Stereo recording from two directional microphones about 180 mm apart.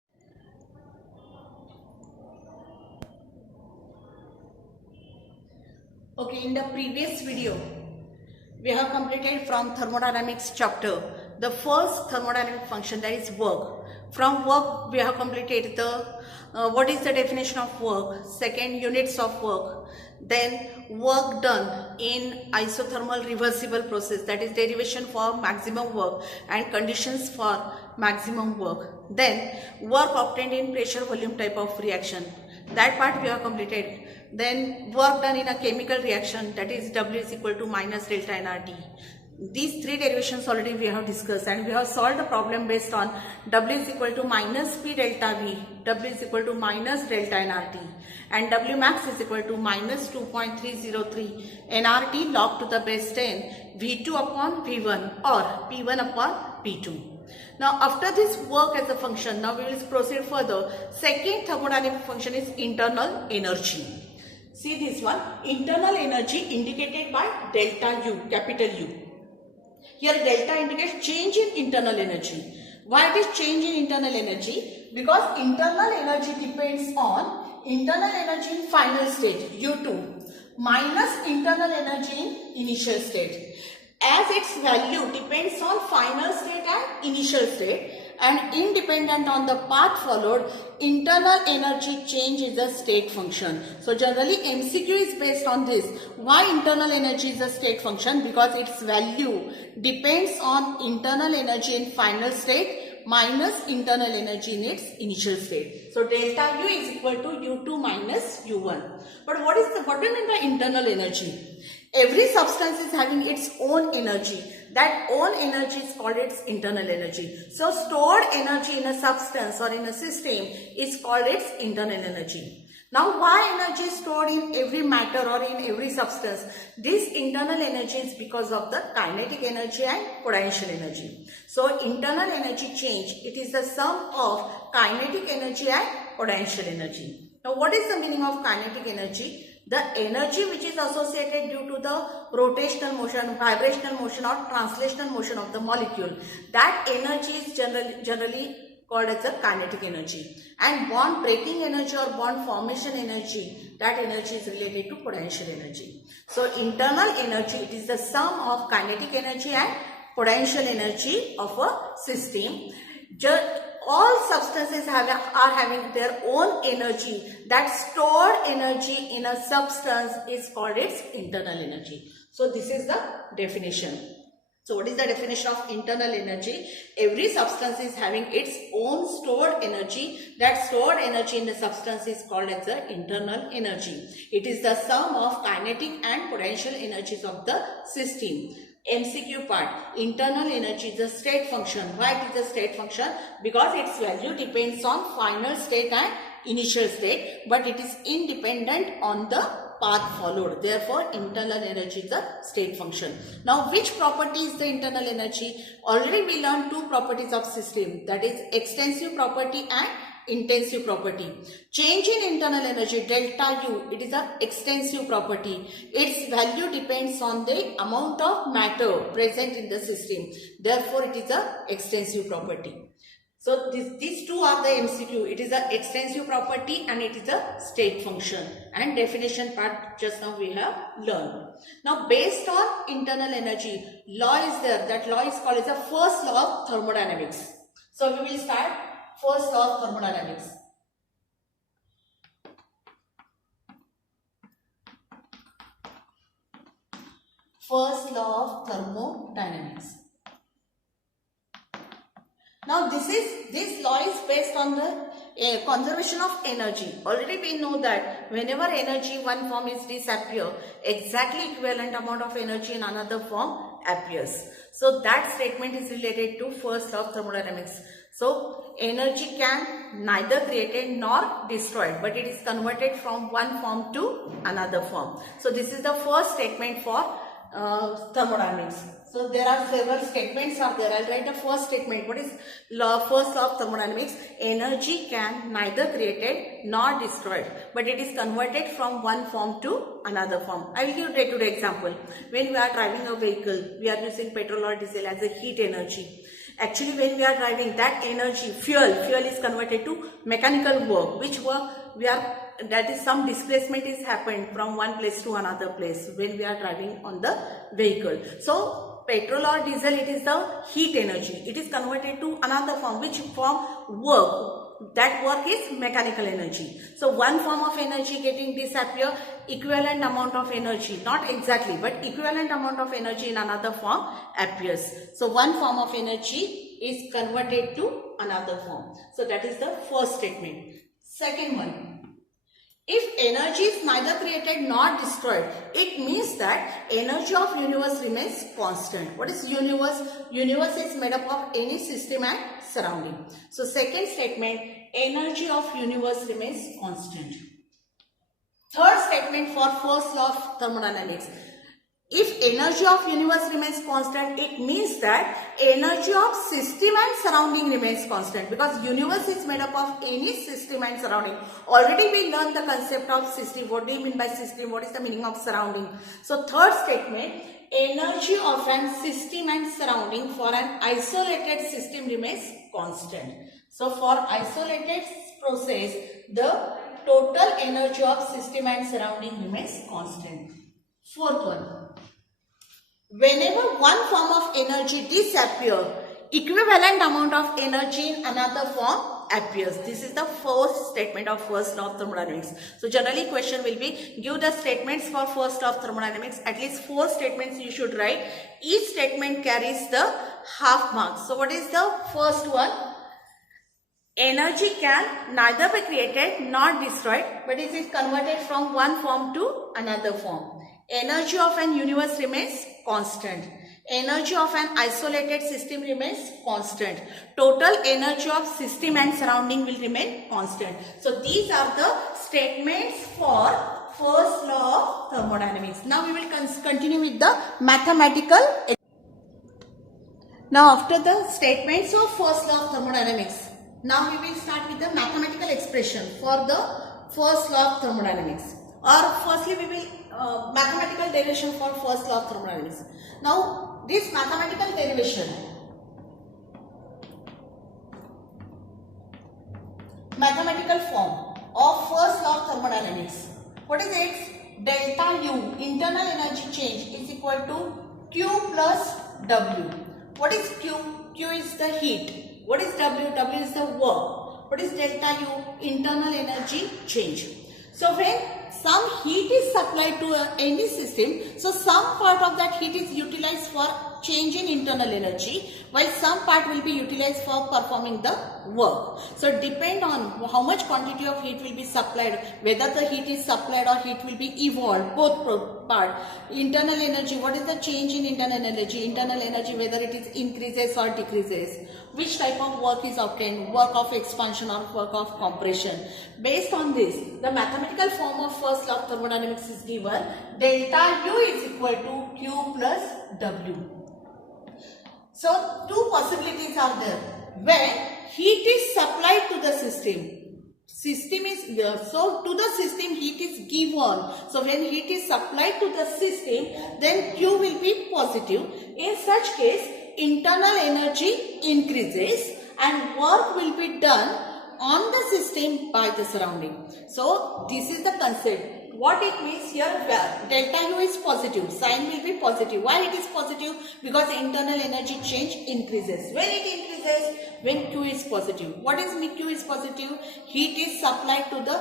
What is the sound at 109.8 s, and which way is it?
A woman's voice, 40° left (ahead or behind).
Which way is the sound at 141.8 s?
15° left (ahead or behind).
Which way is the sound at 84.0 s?
35° left (ahead or behind).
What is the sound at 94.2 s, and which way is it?
A woman's voice, 25° left (ahead or behind).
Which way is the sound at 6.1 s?
55° left (ahead or behind).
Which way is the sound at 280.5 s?
30° left (ahead or behind).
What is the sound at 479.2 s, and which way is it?
A woman's voice, 35° left (ahead or behind).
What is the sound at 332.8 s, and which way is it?
A woman's voice, 40° left (ahead or behind).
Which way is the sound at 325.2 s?
25° left (ahead or behind).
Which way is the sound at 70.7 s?
35° left (ahead or behind).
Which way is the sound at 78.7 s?
20° left (ahead or behind).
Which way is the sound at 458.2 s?
20° left (ahead or behind).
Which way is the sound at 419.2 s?
25° left (ahead or behind).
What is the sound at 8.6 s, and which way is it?
A woman's voice, 35° left (ahead or behind).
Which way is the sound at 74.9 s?
20° left (ahead or behind).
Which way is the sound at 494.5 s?
30° left (ahead or behind).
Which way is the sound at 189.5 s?
45° left (ahead or behind).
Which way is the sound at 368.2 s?
35° left (ahead or behind).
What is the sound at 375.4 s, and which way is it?
A woman's voice, 40° left (ahead or behind).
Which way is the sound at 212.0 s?
25° left (ahead or behind).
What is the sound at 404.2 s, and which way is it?
A woman's voice, 10° right (ahead or behind).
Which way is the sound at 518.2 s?
35° left (ahead or behind).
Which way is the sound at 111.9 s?
20° left (ahead or behind).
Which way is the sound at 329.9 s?
40° left (ahead or behind).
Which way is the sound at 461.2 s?
35° left (ahead or behind).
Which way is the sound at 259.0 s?
10° left (ahead or behind).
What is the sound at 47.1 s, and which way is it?
A woman's voice, 10° left (ahead or behind).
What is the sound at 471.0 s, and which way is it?
A woman's voice, 30° left (ahead or behind).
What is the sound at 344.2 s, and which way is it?
A woman's voice, 35° left (ahead or behind).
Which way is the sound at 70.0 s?
35° left (ahead or behind).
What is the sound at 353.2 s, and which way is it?
A woman's voice, 20° left (ahead or behind).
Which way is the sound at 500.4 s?
25° left (ahead or behind).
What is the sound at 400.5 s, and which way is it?
A woman's voice, centre (ahead or behind).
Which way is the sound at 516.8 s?
40° left (ahead or behind).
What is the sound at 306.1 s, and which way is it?
A woman's voice, 15° left (ahead or behind).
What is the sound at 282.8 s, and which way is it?
A woman's voice, 5° left (ahead or behind).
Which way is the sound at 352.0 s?
20° left (ahead or behind).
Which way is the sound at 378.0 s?
40° left (ahead or behind).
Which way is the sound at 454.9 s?
25° left (ahead or behind).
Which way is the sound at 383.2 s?
40° left (ahead or behind).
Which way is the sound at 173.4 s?
40° left (ahead or behind).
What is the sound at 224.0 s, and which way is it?
A woman's voice, 40° left (ahead or behind).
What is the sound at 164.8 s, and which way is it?
A woman's voice, 15° left (ahead or behind).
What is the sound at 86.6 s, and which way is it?
A woman's voice, 25° left (ahead or behind).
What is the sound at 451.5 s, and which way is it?
A woman's voice, 20° left (ahead or behind).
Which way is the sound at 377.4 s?
35° left (ahead or behind).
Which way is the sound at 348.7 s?
35° left (ahead or behind).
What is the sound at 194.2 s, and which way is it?
A woman's voice, 25° left (ahead or behind).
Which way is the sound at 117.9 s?
15° left (ahead or behind).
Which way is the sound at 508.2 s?
40° left (ahead or behind).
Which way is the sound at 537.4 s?
35° left (ahead or behind).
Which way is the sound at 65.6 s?
40° left (ahead or behind).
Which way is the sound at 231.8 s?
40° left (ahead or behind).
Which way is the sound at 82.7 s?
20° left (ahead or behind).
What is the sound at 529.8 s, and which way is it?
A woman's voice, 30° left (ahead or behind).